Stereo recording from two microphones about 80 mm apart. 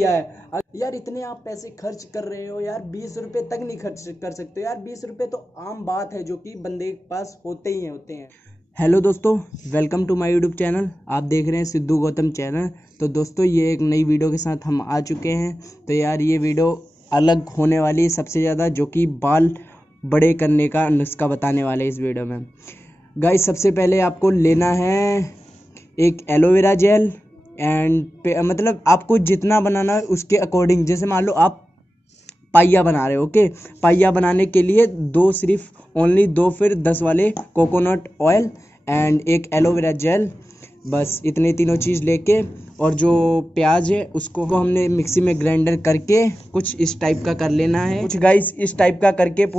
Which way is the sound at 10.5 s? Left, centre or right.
Left.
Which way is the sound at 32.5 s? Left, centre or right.
Left.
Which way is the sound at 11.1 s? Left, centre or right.
Left.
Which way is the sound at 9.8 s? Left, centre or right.
Left.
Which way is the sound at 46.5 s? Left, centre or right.
Centre.